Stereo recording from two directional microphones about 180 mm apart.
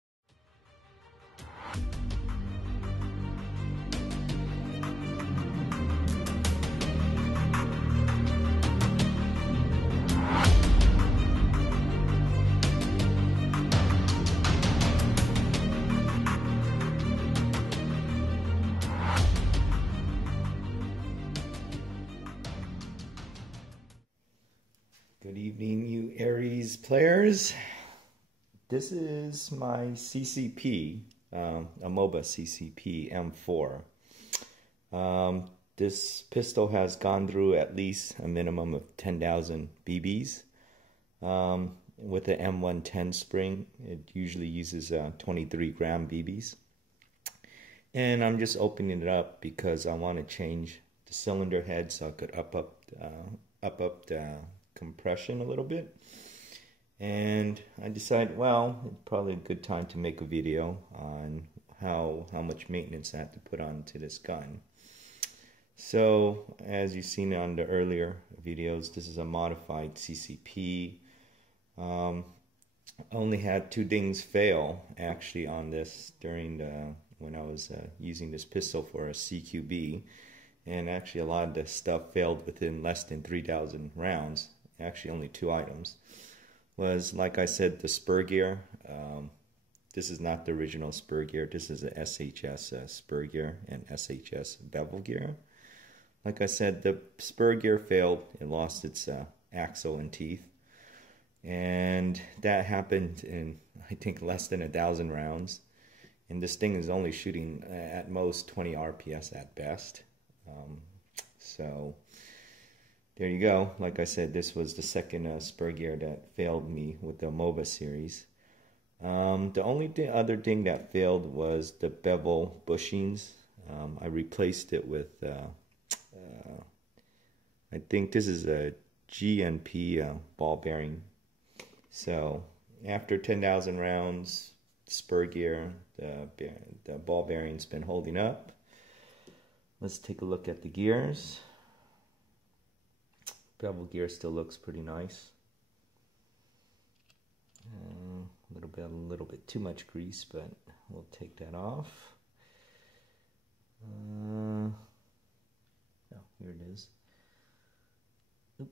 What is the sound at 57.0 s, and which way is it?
Speech, 55° right (ahead or behind).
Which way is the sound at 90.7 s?
50° right (ahead or behind).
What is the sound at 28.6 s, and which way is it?
Speech, 25° right (ahead or behind).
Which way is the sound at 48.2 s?
50° right (ahead or behind).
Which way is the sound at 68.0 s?
40° right (ahead or behind).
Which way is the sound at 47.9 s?
65° right (ahead or behind).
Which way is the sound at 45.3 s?
45° right (ahead or behind).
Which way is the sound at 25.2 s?
50° right (ahead or behind).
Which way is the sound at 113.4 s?
45° right (ahead or behind).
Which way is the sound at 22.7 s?
Centre (ahead or behind).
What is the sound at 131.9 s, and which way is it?
Speech, 40° right (ahead or behind).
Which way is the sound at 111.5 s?
50° right (ahead or behind).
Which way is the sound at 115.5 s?
55° right (ahead or behind).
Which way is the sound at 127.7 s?
45° right (ahead or behind).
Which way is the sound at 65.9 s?
45° right (ahead or behind).